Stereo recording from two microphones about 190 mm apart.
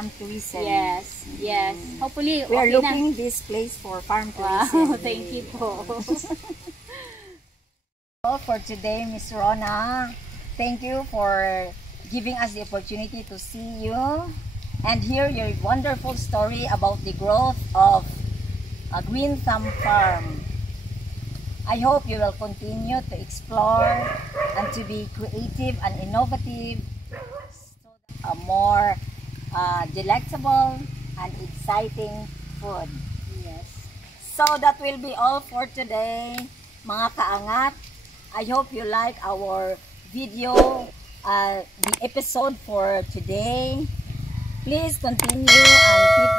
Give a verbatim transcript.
Farm tourism. Yes, yes. Mm. Hopefully, we okay are looking na. this place for farm tourism. Wow, thank you po. Well, for today, Miss Rona, thank you for giving us the opportunity to see you and hear your wonderful story about the growth of a Green Thumb Farm. I hope you will continue to explore and to be creative and innovative, so that a more uh, delectable and exciting food. Yes. So that will be all for today, mga kaangat. I hope you like our video, uh, the episode for today. Please continue and keep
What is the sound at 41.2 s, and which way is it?
Speech, 20° left (ahead or behind).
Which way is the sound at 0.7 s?
5° right (ahead or behind).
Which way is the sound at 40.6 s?
Centre (ahead or behind).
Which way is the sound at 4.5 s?
10° right (ahead or behind).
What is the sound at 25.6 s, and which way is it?
Speech, 10° left (ahead or behind).